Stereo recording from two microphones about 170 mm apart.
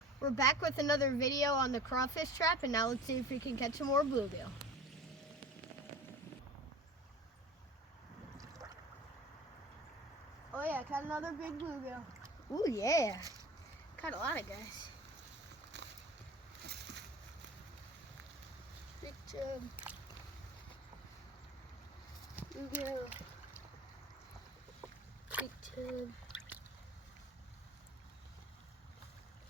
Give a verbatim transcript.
We're back with another video on the crawfish trap, and now let's see if we can catch some more bluegill. Oh yeah, caught another big bluegill. Ooh yeah, caught a lot of guys. Big chub. Bluegill. Big chub.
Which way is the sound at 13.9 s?
10° left (ahead or behind).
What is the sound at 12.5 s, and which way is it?
Speech, 20° left (ahead or behind).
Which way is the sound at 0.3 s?
20° left (ahead or behind).